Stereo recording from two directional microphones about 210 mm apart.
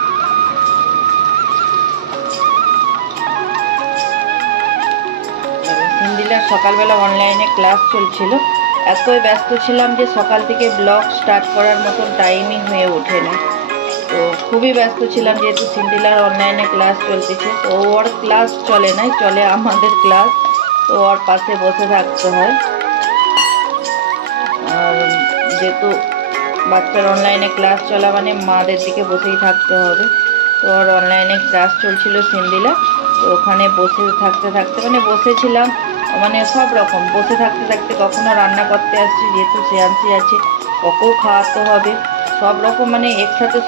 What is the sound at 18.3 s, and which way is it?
Speech, 35° right (ahead or behind).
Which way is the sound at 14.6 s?
35° right (ahead or behind).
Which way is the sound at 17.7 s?
45° right (ahead or behind).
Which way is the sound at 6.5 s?
35° right (ahead or behind).